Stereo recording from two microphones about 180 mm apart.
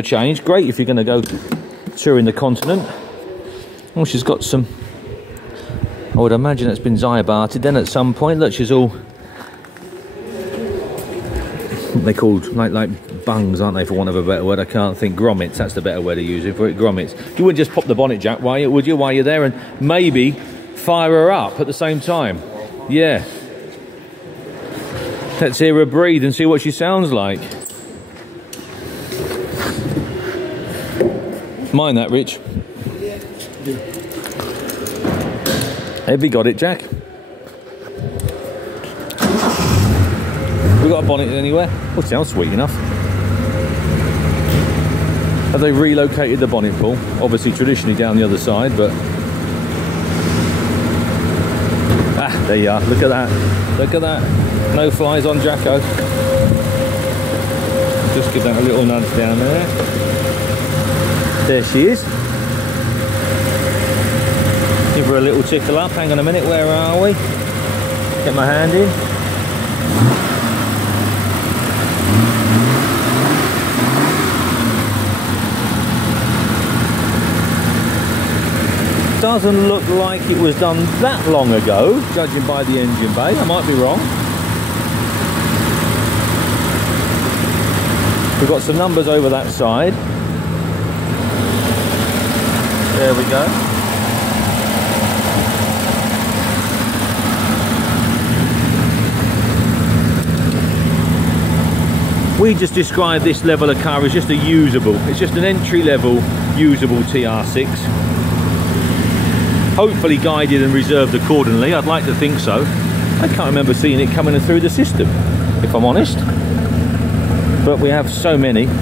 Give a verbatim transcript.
change. Great if you're going to go touring the continent. Oh, she's got some, I would imagine it's been Zybarted then at some point. Look, she's all, they called like like bungs, aren't they, for want of a better word? I can't think. Grommets, that's the better word to use it for it. Grommets. You wouldn't just pop the bonnet jack, why, would you, while you're there, and maybe fire her up at the same time? Yeah. Let's hear her breathe and see what she sounds like. Mind that, Rich. Have you got it, Jack? We got a bonnet anywhere? Oh, it sounds sweet enough. Have they relocated the bonnet pool? Obviously, traditionally down the other side, but ah, there you are. Look at that. Look at that. No flies on Jacko. Just give that a little nudge down there. There she is. Give her a little tickle up. Hang on a minute, where are we? Get my hand in. Doesn't look like it was done that long ago, judging by the engine bay. I might be wrong. We've got some numbers over that side. There we go. We just describe this level of car as just a usable. It's just an entry level usable T R six. Hopefully guided and reserved accordingly. I'd like to think so. I can't remember seeing it coming through the system, if I'm honest. But we have so many.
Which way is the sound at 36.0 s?
15° left (ahead or behind).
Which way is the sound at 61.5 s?
15° left (ahead or behind).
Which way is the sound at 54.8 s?
25° left (ahead or behind).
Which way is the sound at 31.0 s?
60° left (ahead or behind).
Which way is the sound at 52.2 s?
15° left (ahead or behind).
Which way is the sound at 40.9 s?
30° left (ahead or behind).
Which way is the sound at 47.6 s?
25° left (ahead or behind).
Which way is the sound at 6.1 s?
Centre (ahead or behind).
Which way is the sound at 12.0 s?
15° left (ahead or behind).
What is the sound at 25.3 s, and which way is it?
Speech, 10° left (ahead or behind).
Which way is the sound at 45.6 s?
20° left (ahead or behind).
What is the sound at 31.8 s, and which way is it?
Speech, 30° left (ahead or behind).